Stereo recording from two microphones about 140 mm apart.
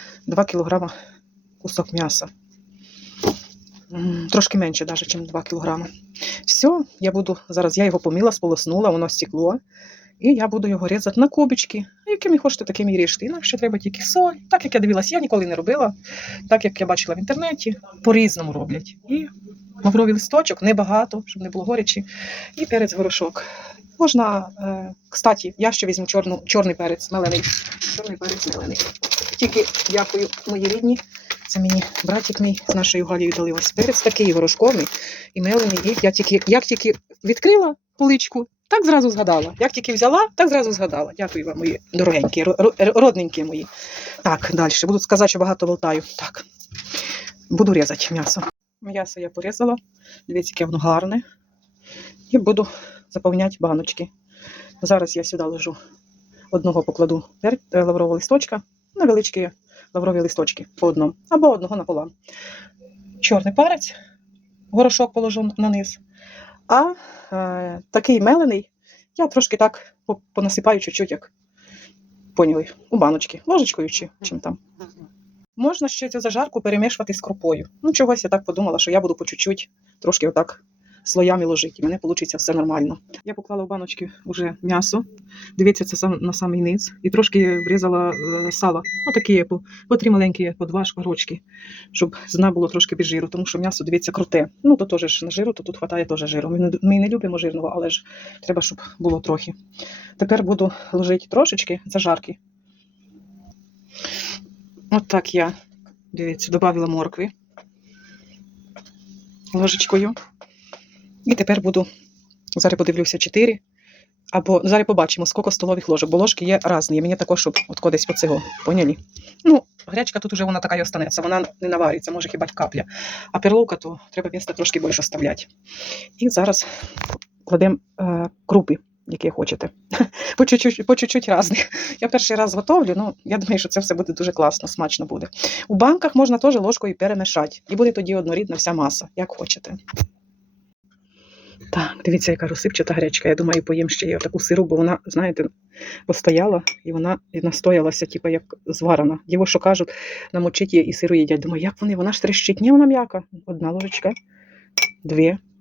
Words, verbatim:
два кілограми кусок м'яса. Трошки менше, навіть, ніж два кілограми. Все, я буду, зараз я його помила, сполоснула, воно стекло. І я буду його різати на кубочки. Якими хочете, такими і ріжте. Інакше треба тільки соль. Так, як я дивилася, я ніколи не робила. Так, як я бачила в інтернеті, по-різному роблять. І лавровий листочок, небагато, щоб не було горячі. І перець горошок. Можна, е, кстати, я ще візьму чорну, чорний перець мелений. Чорний перець мелений. Тільки, дякую, мої рідні. Це мені братик мій з нашою Галією дали ось перець такий горошковий і мелений. І я тільки, як тільки відкрила поличку, так зразу згадала. Як тільки взяла, так зразу згадала. Дякую вам, мої дорогенькі, родненькі мої. Так, далі. Буду сказати, що багато болтаю. Так, буду різати м'ясо. М'ясо я порізала. Дивіться, яке воно гарне. І буду заповняти баночки. Зараз я сюди ложу одного покладу лаврового листочка, невеличкі лаврові листочки по одному, або одного напополам. Чорний перець, горошок положу на низ. А е, такий мелений я трошки так понасипаю чуть-чуть, як поняли, у баночки, ложечкою чи чим там. Можна ще цю зажарку перемішувати з крупою. Ну, чогось я так подумала, що я буду по чуть-чуть трошки отак слоями ложити, і в мене вийде все нормально. Я поклала в баночки вже м'ясо, дивіться, це сам, на самий низ, і трошки врізала е, сала, отакі, по, по три маленькі, по два шкварочки, щоб зна було трошки без жиру, тому що м'ясо, дивіться, круте. Ну, то теж ж на жиру, то тут вистачає теж жиру. Ми не, ми не любимо жирного, але ж треба, щоб було трохи. Тепер буду ложити трошечки зажарки. От так я, дивіться, додавила моркви ложечкою. І тепер буду, зараз подивлюся, чотири, або зараз побачимо, скільки столових ложок, бо ложки є різні. Мені також, щоб от кудись по цього, поняли? Ну, гречка тут вже вона така і останеться, вона не навариться, може хіба капля. А перловка, то треба місця трошки більше оставляти. І зараз кладемо е, крупи, які хочете. По чуть-чуть, по чуть-чуть різних. Я перший раз готовлю, ну, я думаю, що це все буде дуже класно, смачно буде. У банках можна теж ложкою перемішати. І буде тоді однорідна вся маса, як хочете. Так, дивіться, яка розсипчата гречка. Я думаю, поїм ще її таку сиру, бо вона, знаєте, постояла і вона настоялася, типу, як зварена. Його, що кажуть, намочить її і сиру їдять. Думаю, як вони, вона ж трещить. Ні, вона м'яка. Одна ложечка, дві.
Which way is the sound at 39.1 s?
30° left (ahead or behind).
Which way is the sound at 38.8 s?
15° left (ahead or behind).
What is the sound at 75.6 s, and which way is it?
Speech, 10° left (ahead or behind).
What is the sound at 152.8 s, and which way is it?
Speech, 10° left (ahead or behind).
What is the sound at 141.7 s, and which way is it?
Speech, 5° right (ahead or behind).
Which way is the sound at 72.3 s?
15° left (ahead or behind).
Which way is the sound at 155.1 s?
Centre (ahead or behind).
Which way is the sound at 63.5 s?
5° left (ahead or behind).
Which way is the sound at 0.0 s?
10° left (ahead or behind).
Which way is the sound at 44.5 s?
10° left (ahead or behind).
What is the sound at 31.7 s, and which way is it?
Speech, 25° left (ahead or behind).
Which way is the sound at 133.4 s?
10° left (ahead or behind).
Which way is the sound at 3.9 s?
10° left (ahead or behind).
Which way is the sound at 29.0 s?
40° left (ahead or behind).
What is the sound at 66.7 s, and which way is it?
A woman's voice, 20° left (ahead or behind).